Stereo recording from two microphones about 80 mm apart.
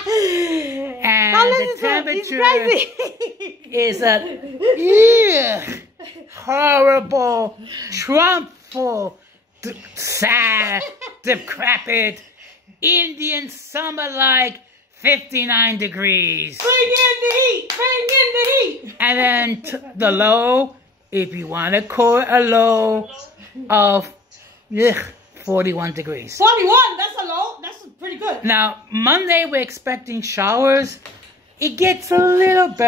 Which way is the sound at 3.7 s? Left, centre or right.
Right.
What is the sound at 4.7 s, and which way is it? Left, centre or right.
Speech, right.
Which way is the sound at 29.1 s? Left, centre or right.
Right.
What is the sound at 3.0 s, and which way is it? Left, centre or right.
Laughter, right.